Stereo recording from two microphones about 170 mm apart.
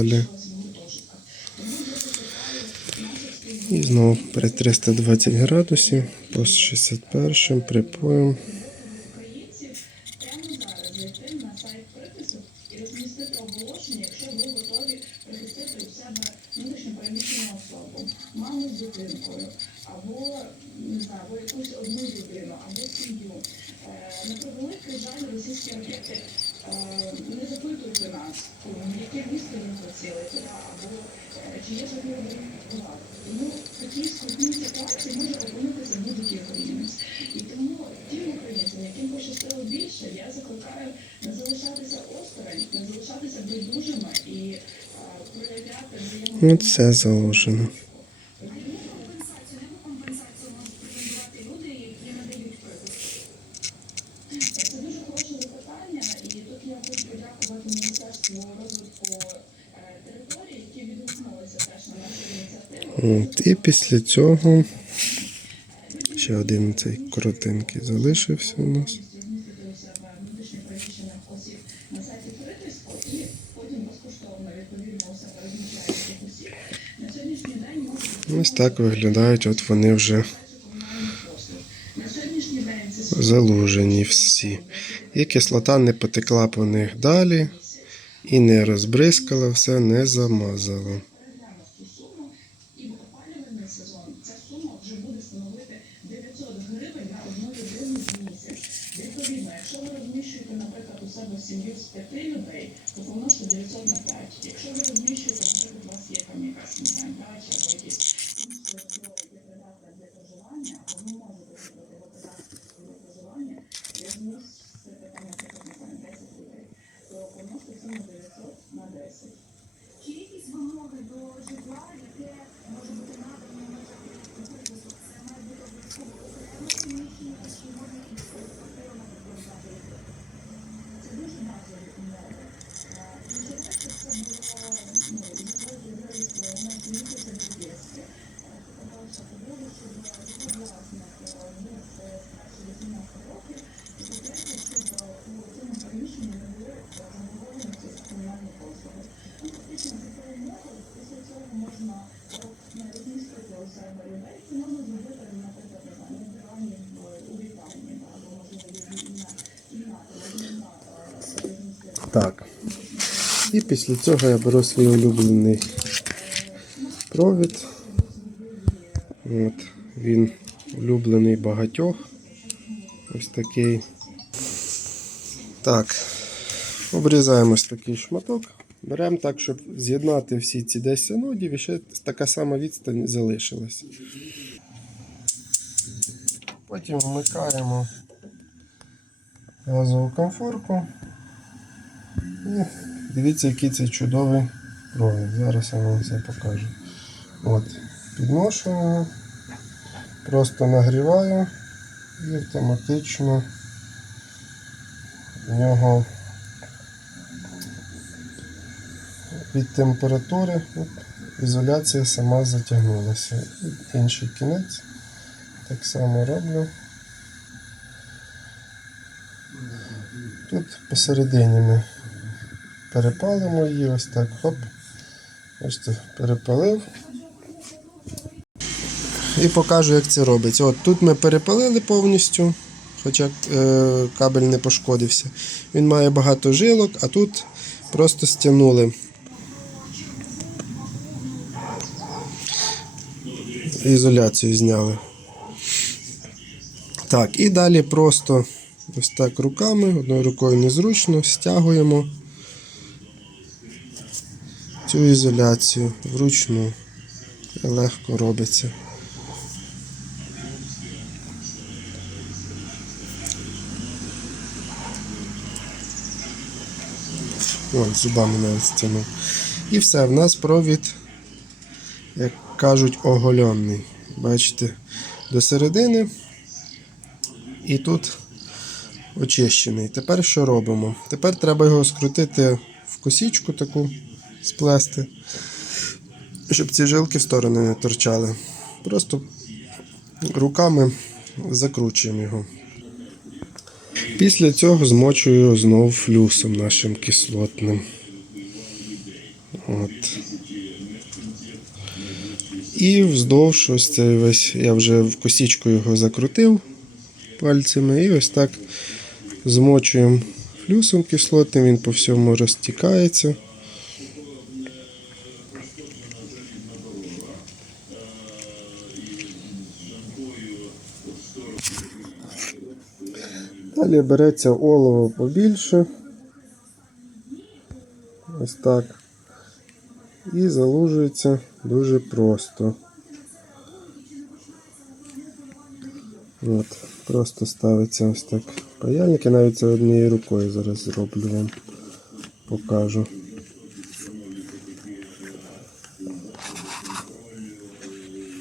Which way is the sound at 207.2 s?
Centre (ahead or behind).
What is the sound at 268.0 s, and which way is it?
Speech, 15° left (ahead or behind).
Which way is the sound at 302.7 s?
5° right (ahead or behind).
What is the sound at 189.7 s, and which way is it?
Speech, 5° left (ahead or behind).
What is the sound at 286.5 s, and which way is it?
Speech, 15° left (ahead or behind).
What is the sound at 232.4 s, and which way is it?
Speech, 10° left (ahead or behind).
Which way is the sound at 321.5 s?
Centre (ahead or behind).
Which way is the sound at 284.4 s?
15° left (ahead or behind).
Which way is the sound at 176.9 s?
10° left (ahead or behind).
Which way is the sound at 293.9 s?
5° right (ahead or behind).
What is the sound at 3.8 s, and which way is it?
Speech, centre (ahead or behind).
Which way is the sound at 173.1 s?
10° left (ahead or behind).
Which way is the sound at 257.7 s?
15° left (ahead or behind).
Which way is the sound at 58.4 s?
20° left (ahead or behind).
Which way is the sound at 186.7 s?
5° left (ahead or behind).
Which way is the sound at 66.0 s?
15° right (ahead or behind).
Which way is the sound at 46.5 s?
15° right (ahead or behind).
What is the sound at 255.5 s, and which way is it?
Speech, 20° left (ahead or behind).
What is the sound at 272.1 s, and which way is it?
Speech, 10° left (ahead or behind).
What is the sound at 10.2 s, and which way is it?
Cricket, 55° left (ahead or behind).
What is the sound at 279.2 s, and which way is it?
Speech, 15° left (ahead or behind).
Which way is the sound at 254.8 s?
20° left (ahead or behind).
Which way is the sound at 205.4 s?
Centre (ahead or behind).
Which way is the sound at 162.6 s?
Centre (ahead or behind).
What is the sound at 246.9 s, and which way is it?
Speech, 15° left (ahead or behind).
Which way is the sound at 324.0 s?
Centre (ahead or behind).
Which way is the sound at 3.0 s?
5° right (ahead or behind).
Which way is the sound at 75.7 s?
20° right (ahead or behind).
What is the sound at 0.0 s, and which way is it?
Speech, 10° left (ahead or behind).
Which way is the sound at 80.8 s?
Centre (ahead or behind).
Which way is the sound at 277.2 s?
15° left (ahead or behind).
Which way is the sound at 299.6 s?
5° right (ahead or behind).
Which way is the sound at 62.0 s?
5° right (ahead or behind).